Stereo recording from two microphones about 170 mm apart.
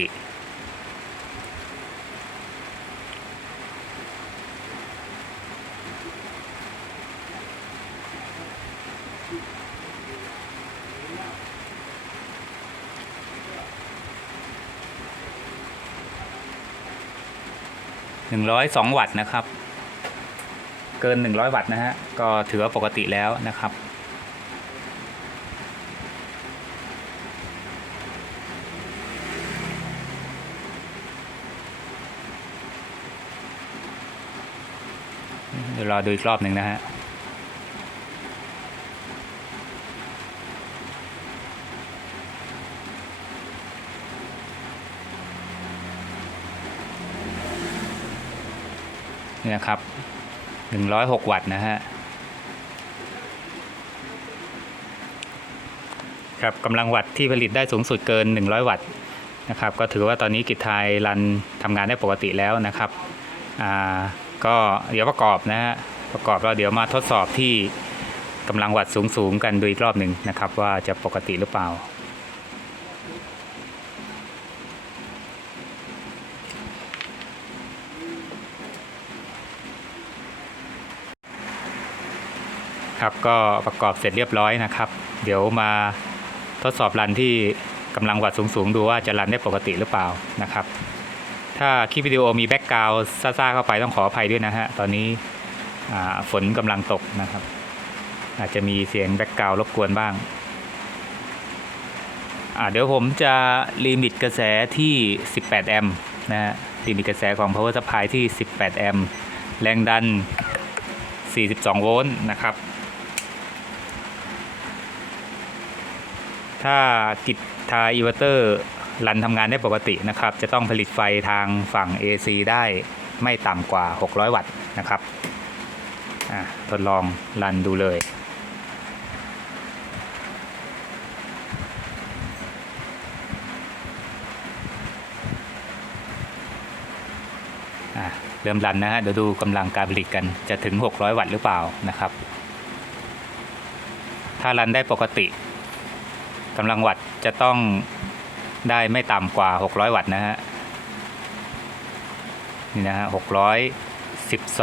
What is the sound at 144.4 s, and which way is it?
Speech, 5° right (ahead or behind).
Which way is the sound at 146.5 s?
Centre (ahead or behind).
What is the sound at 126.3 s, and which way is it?
Speech, 5° left (ahead or behind).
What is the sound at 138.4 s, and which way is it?
Speech, 5° right (ahead or behind).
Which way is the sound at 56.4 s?
5° left (ahead or behind).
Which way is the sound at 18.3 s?
5° left (ahead or behind).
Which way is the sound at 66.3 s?
5° left (ahead or behind).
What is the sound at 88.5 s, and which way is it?
Speech, centre (ahead or behind).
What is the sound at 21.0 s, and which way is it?
Speech, 15° right (ahead or behind).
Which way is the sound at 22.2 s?
5° right (ahead or behind).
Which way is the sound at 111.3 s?
5° left (ahead or behind).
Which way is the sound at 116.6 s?
10° left (ahead or behind).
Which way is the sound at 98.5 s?
10° left (ahead or behind).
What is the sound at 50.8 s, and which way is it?
Speech, centre (ahead or behind).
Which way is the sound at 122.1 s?
20° left (ahead or behind).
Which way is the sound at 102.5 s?
5° left (ahead or behind).